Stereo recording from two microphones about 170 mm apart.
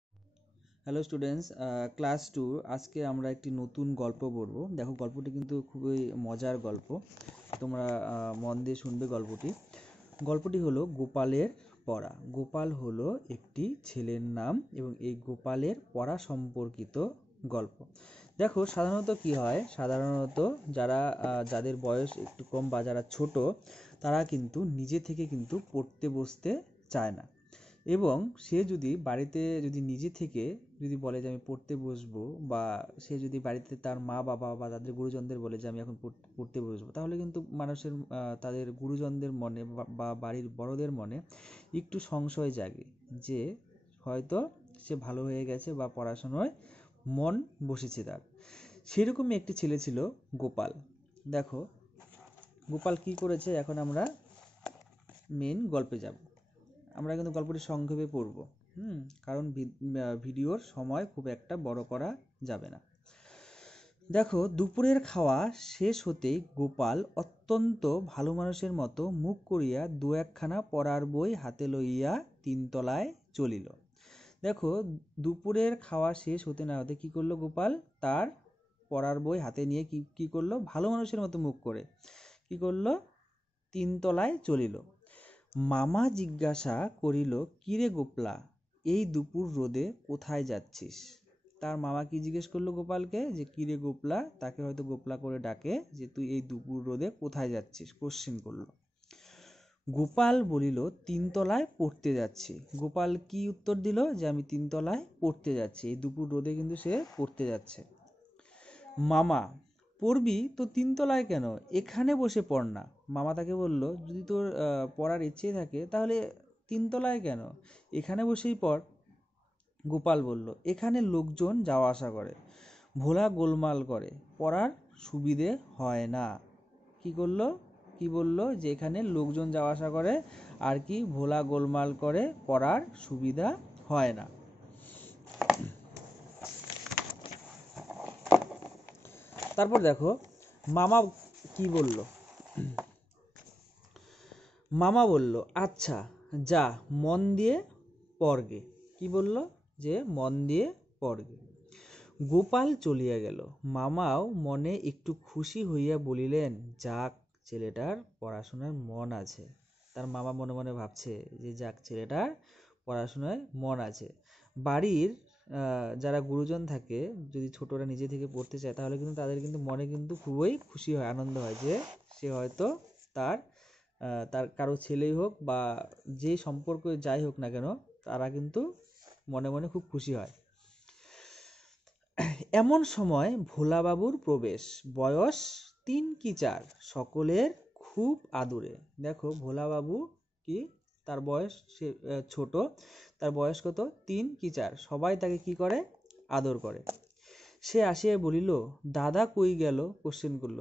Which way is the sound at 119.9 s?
5° left (ahead or behind).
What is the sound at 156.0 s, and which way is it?
Speech, centre (ahead or behind).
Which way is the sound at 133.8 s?
5° left (ahead or behind).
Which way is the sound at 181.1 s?
5° left (ahead or behind).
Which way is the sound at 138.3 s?
15° left (ahead or behind).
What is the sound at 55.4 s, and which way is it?
Speech, 5° left (ahead or behind).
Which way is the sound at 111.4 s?
Centre (ahead or behind).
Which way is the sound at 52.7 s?
5° left (ahead or behind).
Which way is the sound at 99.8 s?
5° left (ahead or behind).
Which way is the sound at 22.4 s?
5° left (ahead or behind).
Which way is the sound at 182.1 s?
5° left (ahead or behind).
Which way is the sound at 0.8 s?
Centre (ahead or behind).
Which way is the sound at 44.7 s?
10° left (ahead or behind).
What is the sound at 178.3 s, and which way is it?
Speech, 5° left (ahead or behind).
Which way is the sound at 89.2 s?
Centre (ahead or behind).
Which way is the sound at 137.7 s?
5° right (ahead or behind).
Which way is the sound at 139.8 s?
15° left (ahead or behind).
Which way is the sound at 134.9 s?
10° left (ahead or behind).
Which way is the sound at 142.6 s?
10° left (ahead or behind).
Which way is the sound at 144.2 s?
5° left (ahead or behind).